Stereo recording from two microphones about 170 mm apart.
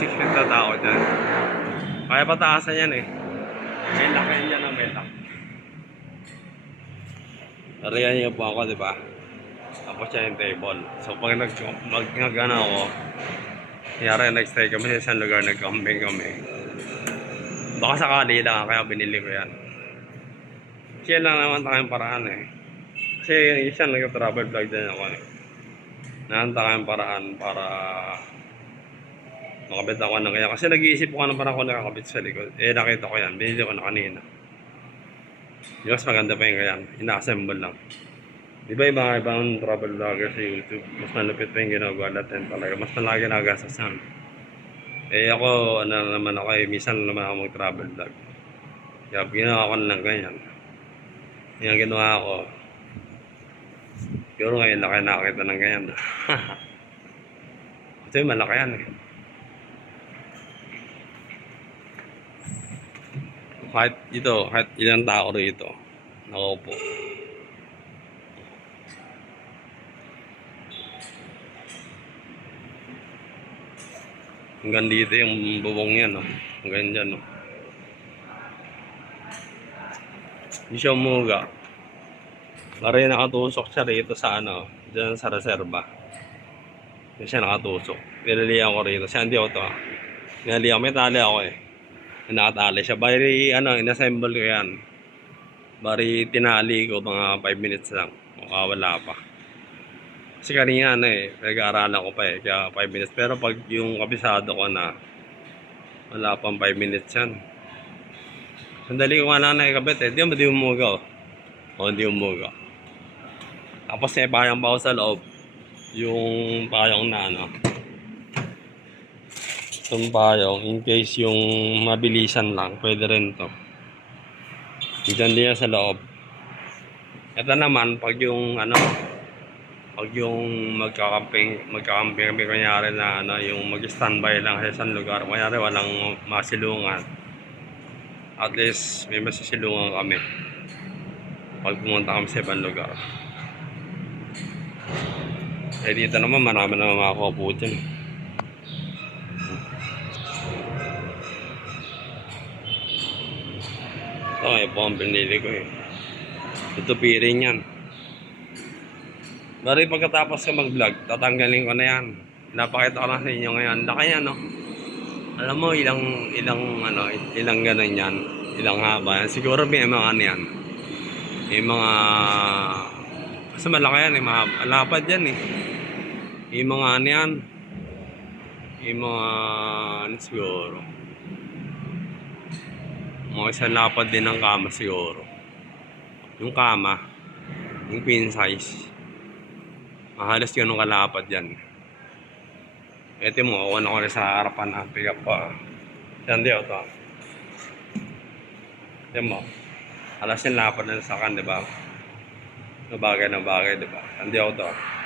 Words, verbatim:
six-feet na tao dyan. Kaya pataasan yan eh. May lakayan dyan ng metal. Nariyan niyo po ako, di ba? Tapos siya yung table. So pag nag-magana ako, kaya nag-stay kami sa isang lugar, nag-camping kami. Baka sakali lang, kaya binili ko yan. Kasi lang naman tayong paraan eh. Kasi yung isang nag-travel vlog dyan ako eh. Nahanta kayong paraan para makabit ako na kaya. Kasi nag-iisip ko na parang ako nakakabit sa likod. Eh nakita ko yan, binili ko na kanina. Yung mas maganda pa yung ganyan, ina-assemble lang. Di ba yung mga ibang travel vlogger sa YouTube, mas malupit pa yung ginagawa natin talaga. Mas malaki nagasasan. Eh ako, ano naman ako eh, minsan naman ako mag-travel vlog. Kaya ginawa ko na lang ganyan. Yung ginawa ko, pero ngayon laki nakakita ng ganyan. Ito yung malaki yan eh. Kahit ito, kahit ilang tao rito, nakaupo. Hanggang dito yung bubong yan, no? Hanggang dyan, no? Hindi siya umuga. Maray nakatusok siya rito sa ano, dyan sa reserva. Hindi siya nakatusok. Nilalihan ko rito. Siya hindi ako to, ha? Nilalihan ko, may tali ako eh. Nakatali siya. Bari, ano, inassemble ko yan. Bari, tinali ko mga five minutes lang. Mukha wala pa. Kasi kanina, ano eh, nag-aaralan ko pa eh, kaya five minutes. Pero pag yung kabisado ko na, wala pang five minutes yan. Sandali ko nga lang nakikabit eh. Di mo, di umuga oh. O, di umuga. Tapos eh, payang pa ako sa loob. Yung payong na ano. Itong payong, in case yung mabilisan lang, pwede rin to. Diyan din yan sa loob. Ito naman, pag yung ano, pag yung magkakamping, magkakamping kami kunyari na ano, yung mag-standby lang sa isang lugar, kunyari walang masilungan. At least may masisilungan kami pag pumunta kami sa ibang lugar. Eh dito naman marami naman makakuha dyan. Ito ngayon po ang pinili ko eh. Ito piring yan. Bari pagkatapos ka mag-vlog, tatanggalin ko na yan. Napakita ko na sa inyo ngayon. Laki yan, no? Alam mo, ilang, ilang, ano, ilang ganun yan. Ilang haba yan. Siguro may mga ano yan. May mga, kasi malaki yan eh. Malapad yan eh. May mga ano yan. May mga, ano siguro. Mga isang lapad din ng kama siguro. Yung kama. Yung queen size. Halos yun ang kalapad yan. Ito mo, kuha na ko rin sa harapan na pick up ko. Yan di ito. Yan mo. Halos yung lapad na sa akin, diba? Na bagay na bagay, diba? Yan di ito.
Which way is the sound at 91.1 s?
5° left (ahead or behind).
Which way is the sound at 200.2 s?
10° left (ahead or behind).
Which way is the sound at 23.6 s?
10° left (ahead or behind).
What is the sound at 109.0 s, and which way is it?
Speech, 20° left (ahead or behind).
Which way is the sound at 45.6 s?
15° left (ahead or behind).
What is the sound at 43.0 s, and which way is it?
A man's voice, 10° left (ahead or behind).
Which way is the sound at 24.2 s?
15° right (ahead or behind).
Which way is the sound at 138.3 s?
15° left (ahead or behind).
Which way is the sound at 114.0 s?
10° left (ahead or behind).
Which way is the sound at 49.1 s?
15° left (ahead or behind).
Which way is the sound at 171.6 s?
15° left (ahead or behind).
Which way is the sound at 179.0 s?
25° left (ahead or behind).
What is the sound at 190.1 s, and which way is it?
A man's voice, 25° left (ahead or behind).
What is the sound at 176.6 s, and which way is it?
Mantra, 25° left (ahead or behind).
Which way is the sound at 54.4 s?
10° left (ahead or behind).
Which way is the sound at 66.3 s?
25° left (ahead or behind).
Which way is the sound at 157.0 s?
60° left (ahead or behind).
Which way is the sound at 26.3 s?
10° left (ahead or behind).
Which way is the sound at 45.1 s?
15° left (ahead or behind).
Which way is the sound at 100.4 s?
10° left (ahead or behind).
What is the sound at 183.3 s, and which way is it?
A man's voice, 30° left (ahead or behind).